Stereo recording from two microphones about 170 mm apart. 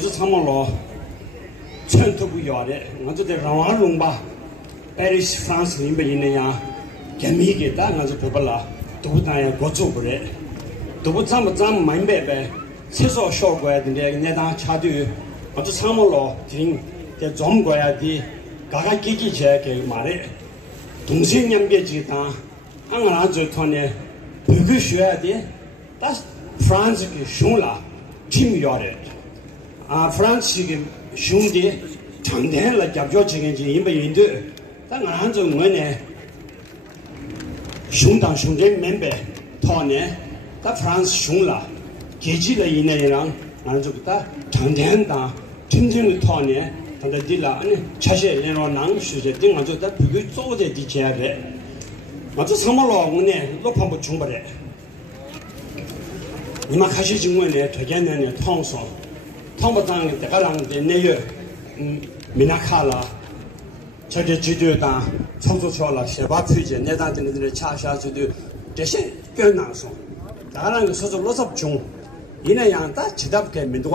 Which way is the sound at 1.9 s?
45° left (ahead or behind).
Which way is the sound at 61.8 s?
55° left (ahead or behind).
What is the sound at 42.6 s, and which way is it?
A man's voice, 40° left (ahead or behind).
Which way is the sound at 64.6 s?
40° left (ahead or behind).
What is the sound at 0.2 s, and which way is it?
A man's voice, 60° left (ahead or behind).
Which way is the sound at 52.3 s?
45° left (ahead or behind).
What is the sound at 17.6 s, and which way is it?
A man's voice, 50° left (ahead or behind).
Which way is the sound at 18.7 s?
45° left (ahead or behind).